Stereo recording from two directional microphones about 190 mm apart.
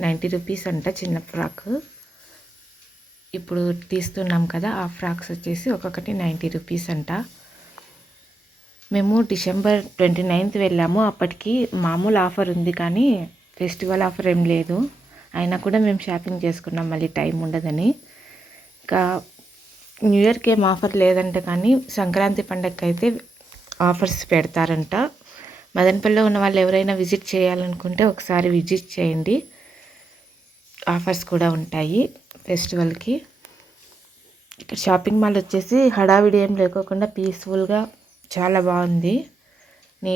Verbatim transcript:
Ninety rupees అంట చిన్న frock. ఇప్పుడు తీస్తున్నాం కదా ఆ ఫ్రాక్స్ వచ్చేసి ఒక్కొక్కటి నైంటీ రూపీస్ అంట. మేము డిసెంబర్ ట్వంటీ నైన్త్ వెళ్ళాము. అప్పటికి మామూలు ఆఫర్ ఉంది కానీ ఫెస్టివల్ ఆఫర్ ఏం లేదు. అయినా కూడా మేము షాపింగ్ చేసుకున్నాం, మళ్ళీ టైం ఉండదని. ఇంకా న్యూ ఇయర్కి ఏం ఆఫర్ లేదంట కానీ సంక్రాంతి పండగకి అయితే ఆఫర్స్ పెడతారంట. మదనపల్లిలో ఉన్న వాళ్ళు ఎవరైనా విజిట్ చేయాలనుకుంటే ఒకసారి విజిట్ చేయండి, ఆఫర్స్ కూడా ఉంటాయి ఫెస్టివల్కి. ఇక్కడ షాపింగ్ మాల్ వచ్చేసి హడావిడి ఏం లేకోకుండా పీస్ఫుల్గా చాలా బాగుంది.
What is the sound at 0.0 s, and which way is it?
Speech, 5° left (ahead or behind).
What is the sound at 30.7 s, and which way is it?
Speech, centre (ahead or behind).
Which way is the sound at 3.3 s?
5° left (ahead or behind).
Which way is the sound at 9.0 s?
5° left (ahead or behind).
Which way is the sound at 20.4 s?
20° left (ahead or behind).